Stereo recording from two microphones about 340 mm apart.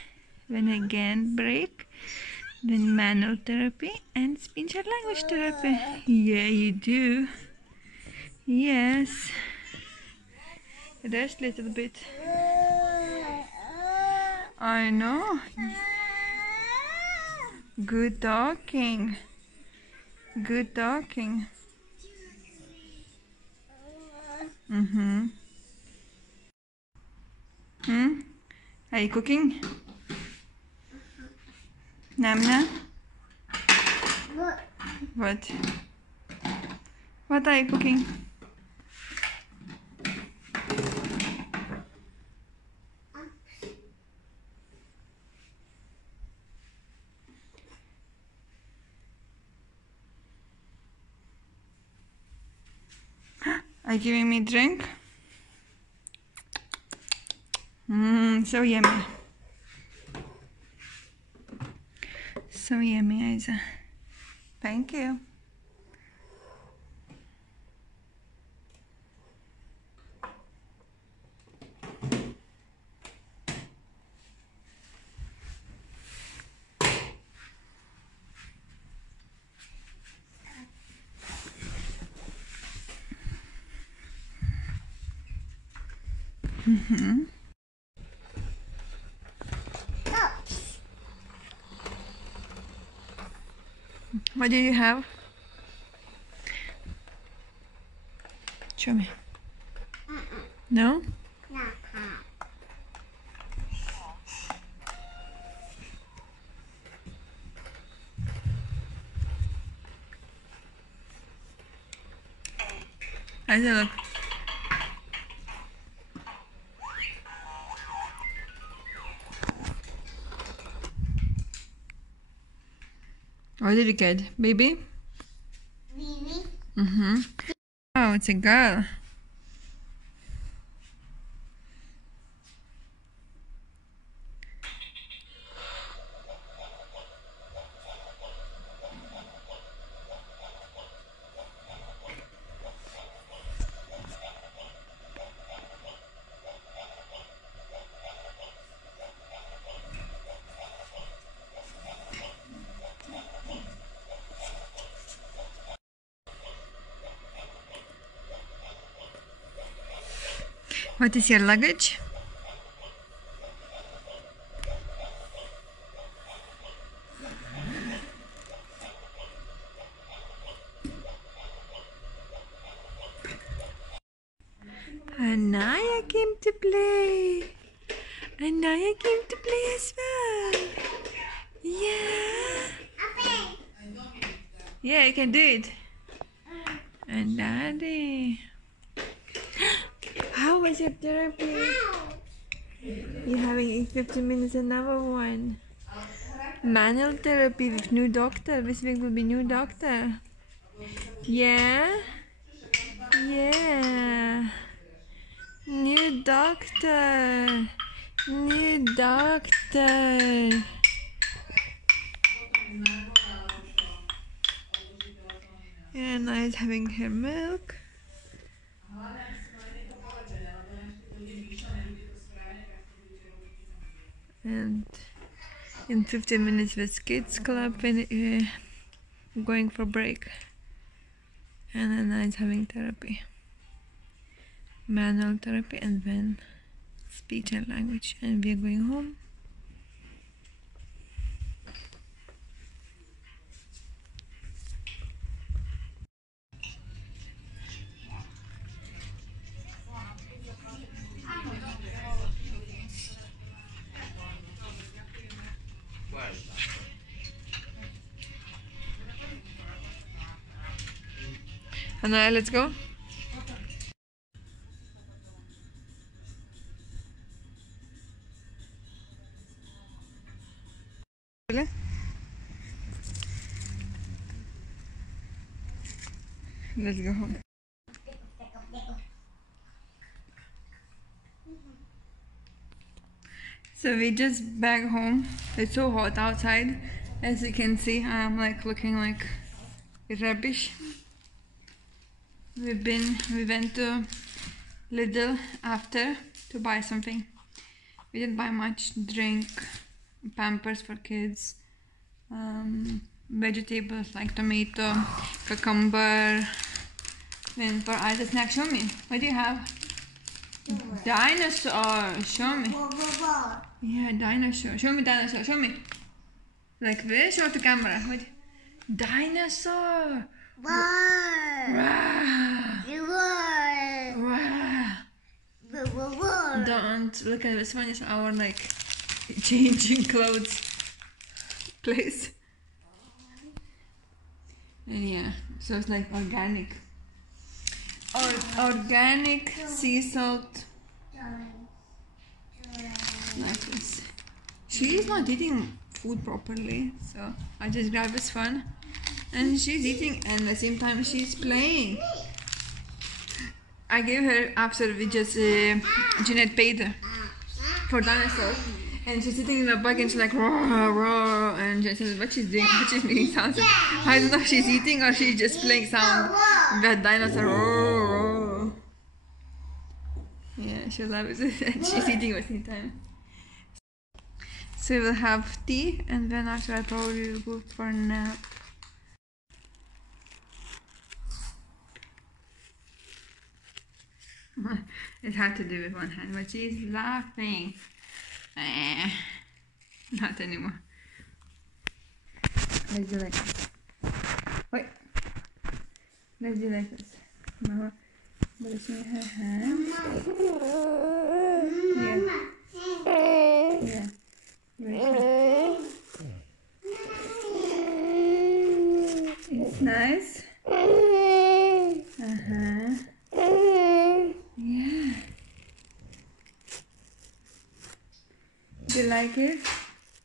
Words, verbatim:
then again break, then manual therapy and speech and language therapy. Yeah, you do. Yes. Rest a little bit. I know. Good talking. Good talking. Mm-hmm. Hmm? Are you cooking? Namna? What? What? What are you cooking? Are you giving me drink? Mmm, so yummy. So yummy, Isa. Thank you. Mm-hmm. What do you have? Show me. No? Isa, look. What did you get? Baby? Baby. Mm-hmm. Oh, it's a girl. What is your luggage? Anaya came to play. Anaya came to play as well. Yeah. Yeah, you can do it. And Daddy. How was your therapy? You're having fifteen minutes another one. Manual therapy with new doctor. This week will be new doctor. Yeah? Yeah. New doctor. New doctor. And now is having her milk. And in fifteen minutes with kids club, uh, going for break, and then night having therapy, manual therapy, and then speech and language, and we are going home. Anaya, let's go. Let's go home. So we just back home. It's so hot outside. As you can see, I'm like looking like rubbish. We've been, we went to Lidl after to buy something. We didn't buy much. Drink, Pampers for kids, um, vegetables like tomato, cucumber. Then for either snack, show me. What do you have? Dinosaur. Show me. Yeah, dinosaur. Show me dinosaur. Show me. Like this. Show the camera. What? Dinosaur. Wow. Wow. Don't look at this one. Is our like changing clothes place. And yeah, so it's like organic. Or organic sea salt. Like this. She's not eating food properly, so I just grab this one. And she's eating, and at the same time she's playing. I gave her after we just uh, Jeanette paid for dinosaur, and she's sitting in the bug and she's like roar roar, and Jeanette says what she's doing, what she's making sounds. I don't know if she's eating or she's just playing sound with dinosaur roar roar. Yeah, she loves it, and she's eating at the same time. So we will have tea, and then after I probably will go for a nap. It's hard to do with one hand, but she's laughing. Eh, not anymore. Let's do like this. Wait. Let's do like this. Mama, brushing her hands. Yeah. Yeah. It's nice. Uh-huh. Yeah. Do you like it?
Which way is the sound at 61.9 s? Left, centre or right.
Centre.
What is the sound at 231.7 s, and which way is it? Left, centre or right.
Speech, centre.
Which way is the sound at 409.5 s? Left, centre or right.
Right.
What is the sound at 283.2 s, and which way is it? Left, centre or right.
Speech, centre.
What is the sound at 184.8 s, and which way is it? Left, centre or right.
Speech, centre.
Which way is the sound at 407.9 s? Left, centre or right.
Right.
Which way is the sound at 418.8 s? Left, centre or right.
Right.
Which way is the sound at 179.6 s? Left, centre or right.
Centre.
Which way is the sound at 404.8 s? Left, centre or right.
Right.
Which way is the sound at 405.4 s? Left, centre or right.
Right.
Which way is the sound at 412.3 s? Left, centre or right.
Right.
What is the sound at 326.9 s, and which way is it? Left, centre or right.
A woman's voice, centre.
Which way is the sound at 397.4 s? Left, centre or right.
Right.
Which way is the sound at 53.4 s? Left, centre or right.
Centre.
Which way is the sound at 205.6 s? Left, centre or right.
Left.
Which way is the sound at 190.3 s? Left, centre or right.
Left.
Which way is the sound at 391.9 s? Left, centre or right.
Left.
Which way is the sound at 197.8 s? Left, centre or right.
Left.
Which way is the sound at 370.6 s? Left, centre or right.
Centre.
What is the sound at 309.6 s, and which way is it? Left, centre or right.
Crumpling, left.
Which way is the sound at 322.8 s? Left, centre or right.
Centre.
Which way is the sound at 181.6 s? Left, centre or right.
Centre.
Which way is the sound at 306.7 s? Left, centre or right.
Left.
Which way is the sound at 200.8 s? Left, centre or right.
Left.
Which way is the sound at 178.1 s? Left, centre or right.
Centre.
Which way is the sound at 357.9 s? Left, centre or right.
Centre.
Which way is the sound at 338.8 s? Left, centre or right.
Centre.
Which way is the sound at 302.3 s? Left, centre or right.
Centre.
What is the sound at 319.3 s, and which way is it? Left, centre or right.
A woman's voice, right.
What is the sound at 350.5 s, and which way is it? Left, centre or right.
A woman's voice, centre.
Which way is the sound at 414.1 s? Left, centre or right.
Right.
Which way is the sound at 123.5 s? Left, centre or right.
Centre.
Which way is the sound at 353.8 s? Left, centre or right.
Centre.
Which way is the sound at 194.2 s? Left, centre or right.
Centre.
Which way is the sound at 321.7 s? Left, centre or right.
Right.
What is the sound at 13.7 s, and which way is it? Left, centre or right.
Baby cry, left.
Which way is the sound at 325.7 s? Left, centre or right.
Centre.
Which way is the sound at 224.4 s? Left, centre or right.
Centre.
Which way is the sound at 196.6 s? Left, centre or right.
Left.